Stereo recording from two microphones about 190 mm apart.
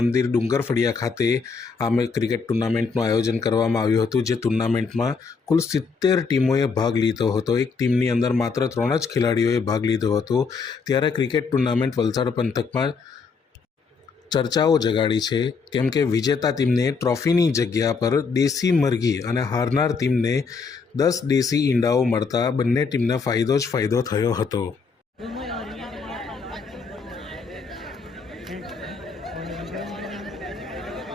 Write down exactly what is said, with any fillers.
મંદિર ડુંગર ફળિયા ખાતે આમે ક્રિકેટ ટુર્નામેન્ટનું આયોજન કરવામાં આવ્યું હતું, જે ટુર્નામેન્ટમાં કુલ સિત્તેર ટીમોએ ભાગ લીધો હતો। એક ટીમની અંદર માત્ર ત્રણ જ ખેલાડીઓએ ભાગ લીધો હતો। ત્યારે ક્રિકેટ ટુર્નામેન્ટ વલસાડ પંથકમાં ચર્ચાઓ જગાડી છે, કેમ કે વિજેતા ટીમને ટ્રોફીની જગ્યા પર દેશી મરઘી અને હારનાર ટીમને દસ દેશી ઈંડાઓ મળતા બંને ટીમને ફાયદો જ ફાયદો થયો હતો।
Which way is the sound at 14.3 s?
20° left (ahead or behind).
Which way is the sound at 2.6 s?
Centre (ahead or behind).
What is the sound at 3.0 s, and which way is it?
Speech, 15° left (ahead or behind).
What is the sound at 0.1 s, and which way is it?
Speech, 15° left (ahead or behind).